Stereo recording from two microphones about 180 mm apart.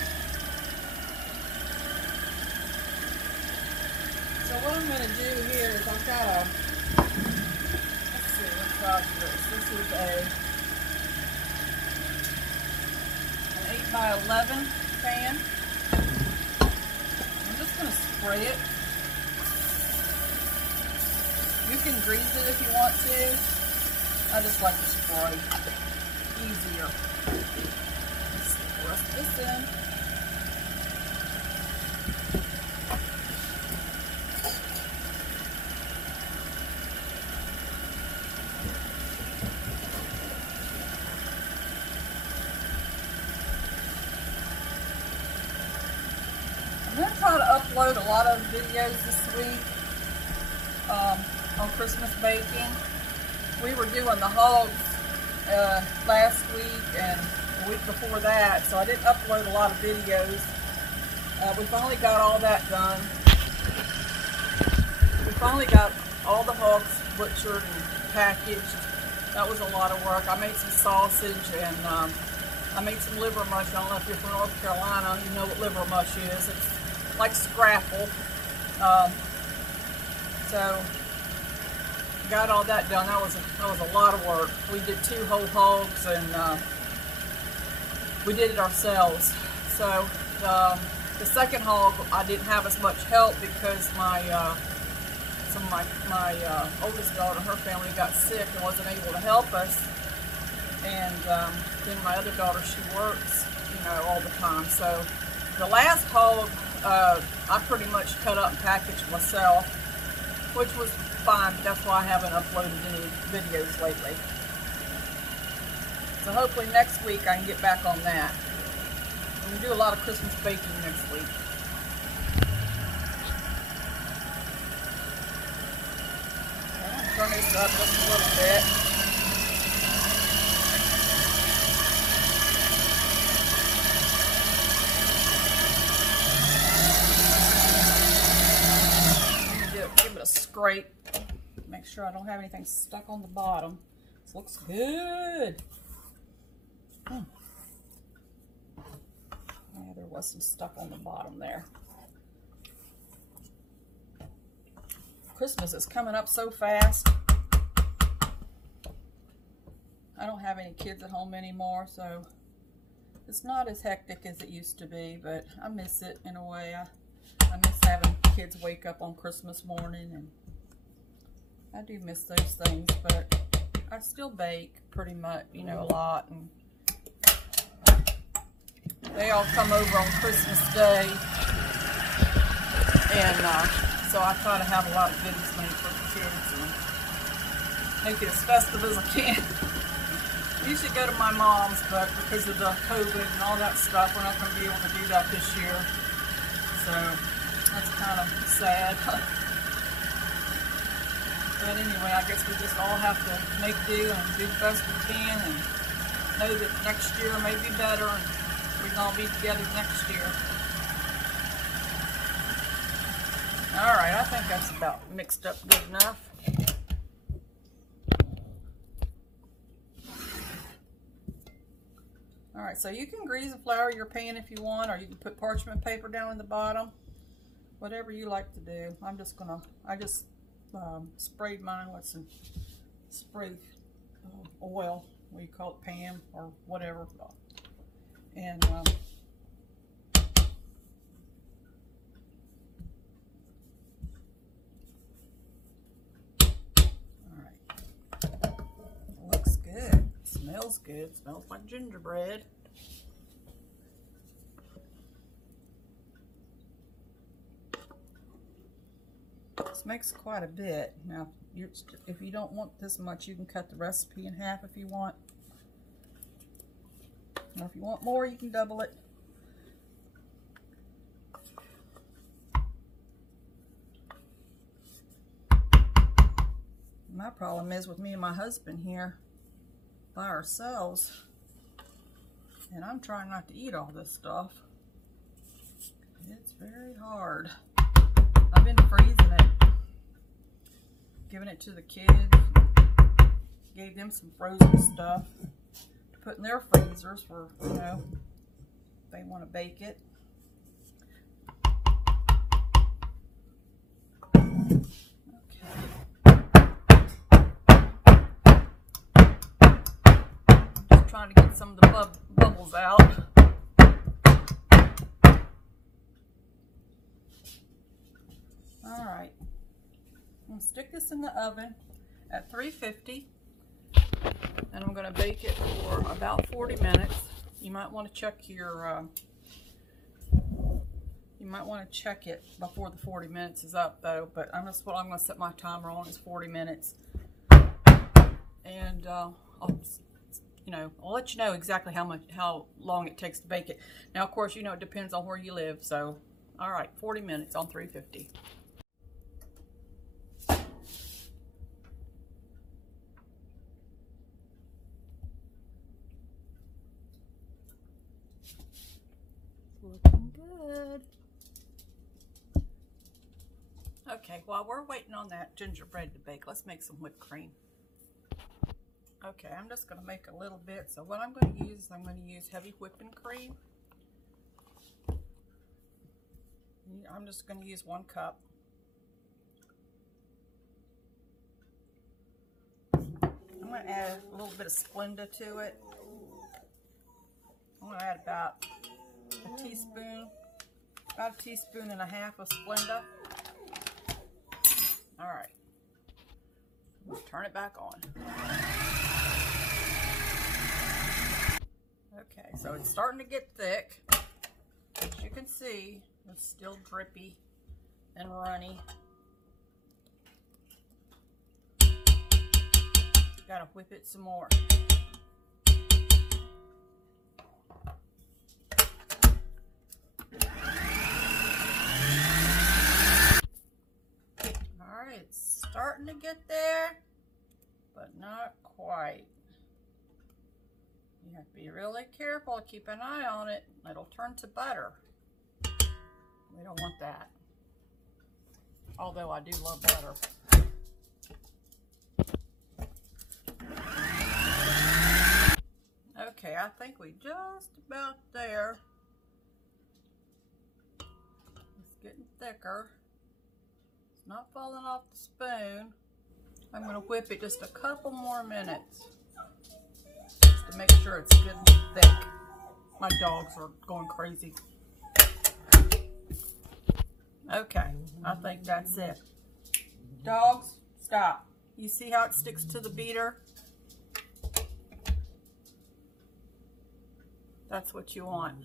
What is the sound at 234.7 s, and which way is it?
Speech, 25° right (ahead or behind).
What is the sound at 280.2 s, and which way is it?
Speech, 20° left (ahead or behind).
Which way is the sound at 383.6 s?
10° left (ahead or behind).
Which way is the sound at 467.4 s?
5° left (ahead or behind).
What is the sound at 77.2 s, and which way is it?
Speech, centre (ahead or behind).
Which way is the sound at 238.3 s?
Centre (ahead or behind).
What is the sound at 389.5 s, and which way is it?
Speech, 10° left (ahead or behind).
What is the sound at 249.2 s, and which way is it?
Music, 15° right (ahead or behind).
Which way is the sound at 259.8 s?
25° left (ahead or behind).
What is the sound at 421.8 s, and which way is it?
Vehicle, 20° right (ahead or behind).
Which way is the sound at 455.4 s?
5° left (ahead or behind).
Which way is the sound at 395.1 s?
5° left (ahead or behind).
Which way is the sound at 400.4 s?
15° right (ahead or behind).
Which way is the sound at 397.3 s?
5° left (ahead or behind).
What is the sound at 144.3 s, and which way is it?
Speech, 25° right (ahead or behind).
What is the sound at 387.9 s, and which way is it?
Speech, 10° left (ahead or behind).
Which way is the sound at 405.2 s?
10° left (ahead or behind).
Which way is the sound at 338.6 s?
Centre (ahead or behind).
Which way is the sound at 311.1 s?
5° left (ahead or behind).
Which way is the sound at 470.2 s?
10° left (ahead or behind).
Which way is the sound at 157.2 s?
20° right (ahead or behind).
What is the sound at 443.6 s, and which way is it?
Vacuum cleaner, 10° right (ahead or behind).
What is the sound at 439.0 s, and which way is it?
Speech, centre (ahead or behind).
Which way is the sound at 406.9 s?
5° left (ahead or behind).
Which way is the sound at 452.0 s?
5° left (ahead or behind).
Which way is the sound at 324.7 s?
Centre (ahead or behind).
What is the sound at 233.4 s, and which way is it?
Speech, 25° right (ahead or behind).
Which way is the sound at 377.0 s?
Centre (ahead or behind).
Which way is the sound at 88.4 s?
Centre (ahead or behind).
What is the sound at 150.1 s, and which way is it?
Speech, 20° right (ahead or behind).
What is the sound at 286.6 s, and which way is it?
Speech, 5° left (ahead or behind).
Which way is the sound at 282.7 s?
5° left (ahead or behind).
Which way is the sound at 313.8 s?
Centre (ahead or behind).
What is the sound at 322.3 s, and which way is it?
Speech, 5° left (ahead or behind).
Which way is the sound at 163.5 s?
5° right (ahead or behind).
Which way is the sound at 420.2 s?
15° right (ahead or behind).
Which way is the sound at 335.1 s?
10° right (ahead or behind).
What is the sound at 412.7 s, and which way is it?
Music, centre (ahead or behind).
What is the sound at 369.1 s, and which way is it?
Speech, centre (ahead or behind).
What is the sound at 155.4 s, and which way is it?
Speech, 15° right (ahead or behind).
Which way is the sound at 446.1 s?
10° left (ahead or behind).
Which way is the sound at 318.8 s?
20° left (ahead or behind).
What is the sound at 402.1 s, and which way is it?
Speech, 5° left (ahead or behind).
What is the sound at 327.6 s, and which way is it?
Speech, 5° right (ahead or behind).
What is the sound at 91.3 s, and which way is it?
Speech, centre (ahead or behind).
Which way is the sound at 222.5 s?
10° right (ahead or behind).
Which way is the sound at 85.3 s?
Centre (ahead or behind).